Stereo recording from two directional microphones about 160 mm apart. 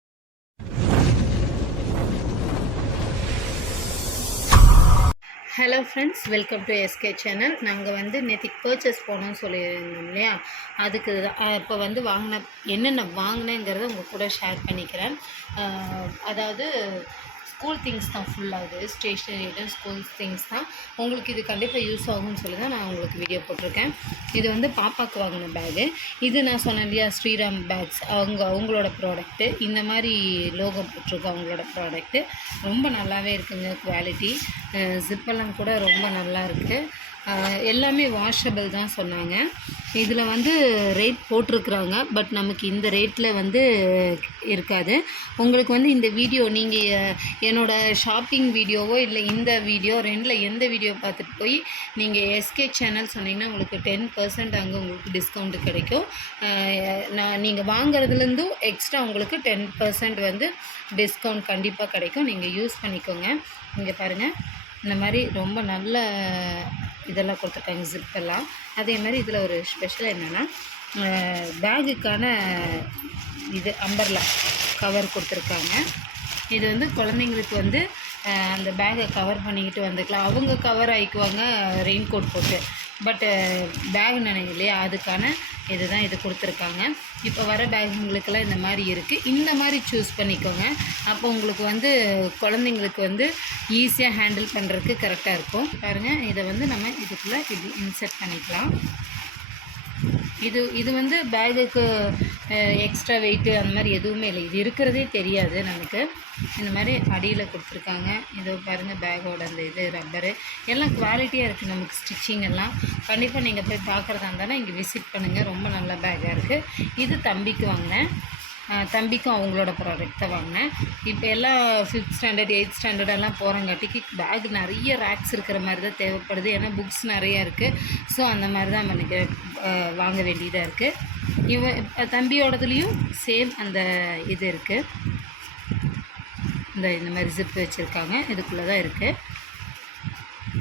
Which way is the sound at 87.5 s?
90° left.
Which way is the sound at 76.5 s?
90° left.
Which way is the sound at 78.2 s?
80° left.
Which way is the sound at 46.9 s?
50° left (ahead or behind).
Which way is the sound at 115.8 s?
90° left.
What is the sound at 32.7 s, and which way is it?
Speech, 65° left (ahead or behind).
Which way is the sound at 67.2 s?
75° left (ahead or behind).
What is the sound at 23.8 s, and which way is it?
Speech, 70° left (ahead or behind).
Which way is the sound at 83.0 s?
90° left.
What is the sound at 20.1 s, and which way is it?
Speech, 65° left (ahead or behind).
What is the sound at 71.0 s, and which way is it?
Speech, 50° left (ahead or behind).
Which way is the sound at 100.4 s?
90° left.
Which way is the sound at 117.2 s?
90° left.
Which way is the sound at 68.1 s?
60° left (ahead or behind).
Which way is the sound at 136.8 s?
90° left.